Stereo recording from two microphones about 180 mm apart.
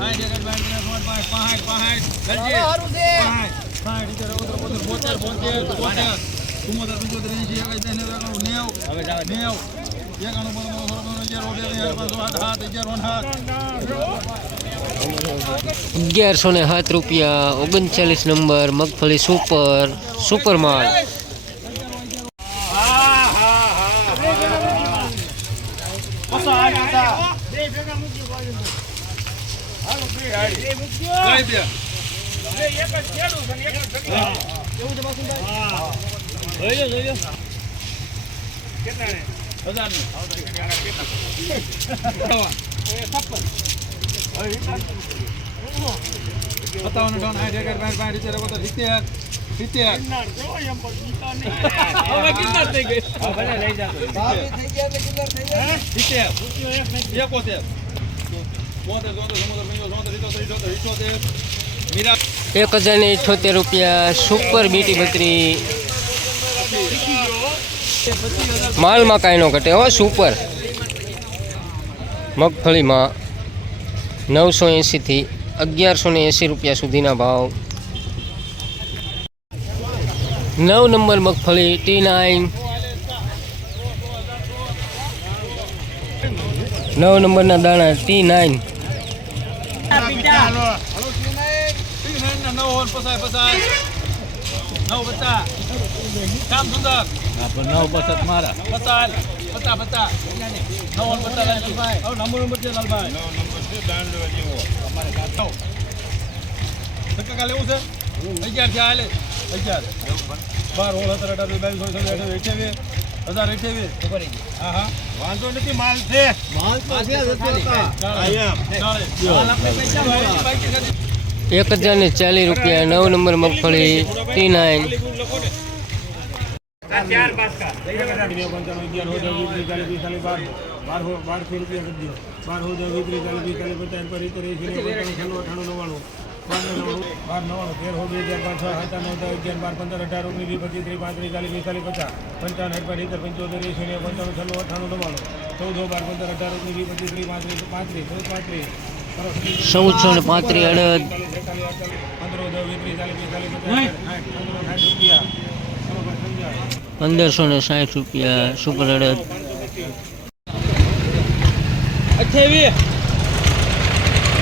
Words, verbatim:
અગિયારસો ને સાત રૂપિયા ઓગણચાલીસ નંબર મગફળી સુપર સુપર માલ. સત્તાવન ડોન આઠ એક પાંચ પાંચ સિત્તેર સિત્તેર સિત્તેર એક હજાર ને ઇઠોતેર રૂપિયા સુપર બીટી બત્રી માલમાં કાંઈ ન ઘટે હો. સુપર મગફળીમાં નવસો એંશીથી અગિયારસો ને એંશી રૂપિયા સુધીના ભાવ. નવ નંબર મગફળી ટી નાઇન નવ નંબરના દાણા ટી નાઇન બાર ઓળ સત્તર અઢાર બાવીસ અઠ્યાવીસ હજાર અઠ્યાવીસ હા હા વાંધો નથી. માલ છે એક હજાર ને ચાલીસ રૂપિયા નવ નંબર મગફળી ટી નાઇન બાર નવાણું તેર હો બે હજાર પાંચ છ સાત નવ દસ અગિયાર બાર પંદર અઢાર ઓગણીસ વીસ પચીસ ત્રીસ પાંત્રીસ ચાલીસ પિસ્તાલીસ પચાસ પંચાવન અઠાવન સિત્તેર પંચોતેર એંસી ને પંચાવન છન્નું અઠ્ઠાણું નવ્વાણું ચૌદો બાર પંદર અઢાર ઓગણીસ વીસ પચીસ ત્રીસ પાંત્રીસ પાંત્રીસ ચૌદ પાંત્રીસ ચૌદસો ને પાંત્રીસ અડદ પંદરો દસ વીસ ત્રીસ ચાલીસ પિસ્તાલીસ પચાસ સાઠ રૂપિયા પંદરસો ને સાઠ રૂપિયા સુપર અડદ અઠ્યાવીસ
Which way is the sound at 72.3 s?
Centre (ahead or behind).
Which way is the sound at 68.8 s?
Centre (ahead or behind).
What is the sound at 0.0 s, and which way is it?
Clip-clop, 5° left (ahead or behind).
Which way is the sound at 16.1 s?
15° right (ahead or behind).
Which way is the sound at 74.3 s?
Centre (ahead or behind).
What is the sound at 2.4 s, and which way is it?
Speech, centre (ahead or behind).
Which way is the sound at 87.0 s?
20° right (ahead or behind).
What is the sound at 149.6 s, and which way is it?
Speech, 15° right (ahead or behind).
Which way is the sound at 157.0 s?
15° right (ahead or behind).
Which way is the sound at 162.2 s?
50° right (ahead or behind).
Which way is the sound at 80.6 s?
15° right (ahead or behind).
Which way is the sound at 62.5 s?
10° right (ahead or behind).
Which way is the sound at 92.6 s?
5° left (ahead or behind).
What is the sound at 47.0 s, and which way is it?
Speech, 40° left (ahead or behind).